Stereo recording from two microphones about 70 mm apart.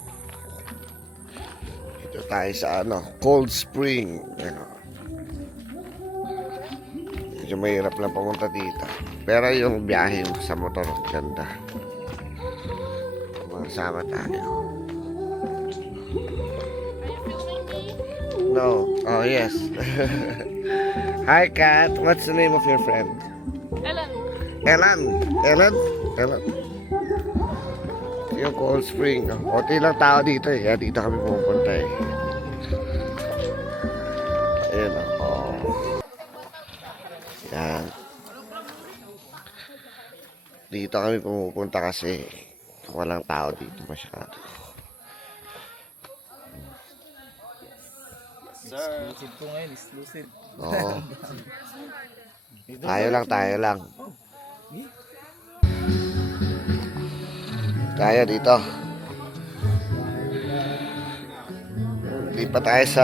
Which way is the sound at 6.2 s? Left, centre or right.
Centre.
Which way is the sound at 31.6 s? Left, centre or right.
Left.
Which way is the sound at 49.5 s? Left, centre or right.
Right.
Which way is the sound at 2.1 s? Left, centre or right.
Centre.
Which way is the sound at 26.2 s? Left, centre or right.
Left.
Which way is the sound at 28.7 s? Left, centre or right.
Centre.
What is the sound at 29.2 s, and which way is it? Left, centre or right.
Speech, left.